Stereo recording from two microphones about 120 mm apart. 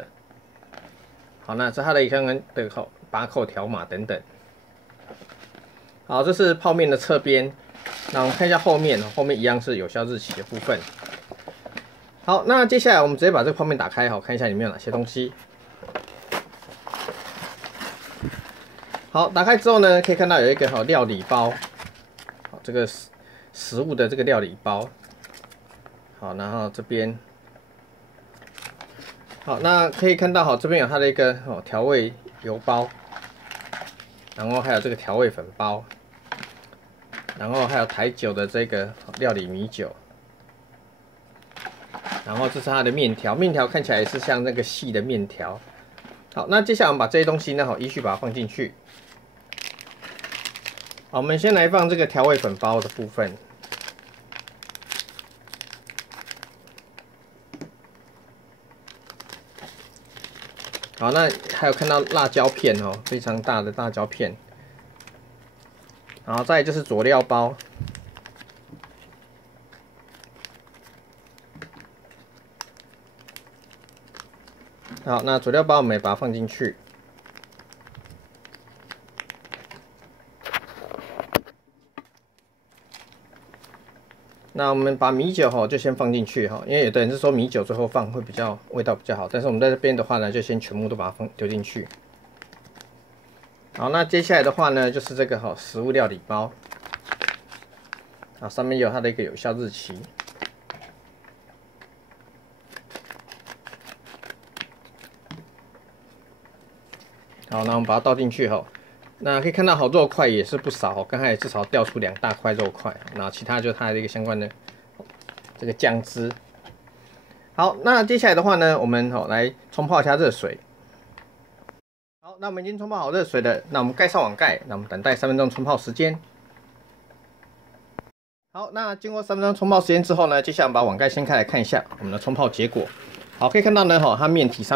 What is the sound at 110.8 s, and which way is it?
Speech, 50° right (ahead or behind).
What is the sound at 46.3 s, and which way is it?
Speech, 45° right (ahead or behind).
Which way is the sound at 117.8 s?
20° right (ahead or behind).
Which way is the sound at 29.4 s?
45° right (ahead or behind).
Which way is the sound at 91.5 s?
50° right (ahead or behind).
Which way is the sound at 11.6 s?
25° right (ahead or behind).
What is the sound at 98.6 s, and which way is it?
Speech, 30° right (ahead or behind).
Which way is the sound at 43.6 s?
30° right (ahead or behind).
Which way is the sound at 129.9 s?
45° right (ahead or behind).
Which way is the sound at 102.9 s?
30° right (ahead or behind).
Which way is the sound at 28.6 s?
15° right (ahead or behind).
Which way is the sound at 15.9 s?
20° right (ahead or behind).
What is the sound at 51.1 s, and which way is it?
Speech, 45° right (ahead or behind).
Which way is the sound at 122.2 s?
25° right (ahead or behind).